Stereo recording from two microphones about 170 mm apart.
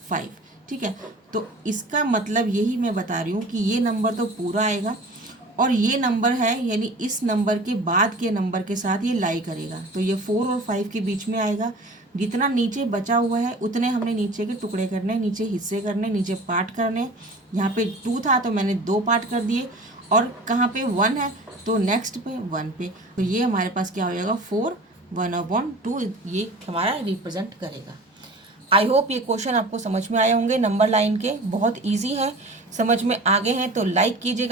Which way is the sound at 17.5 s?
45° right (ahead or behind).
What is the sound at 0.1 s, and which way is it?
Speech, 50° right (ahead or behind).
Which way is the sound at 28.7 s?
35° right (ahead or behind).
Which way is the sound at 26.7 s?
35° right (ahead or behind).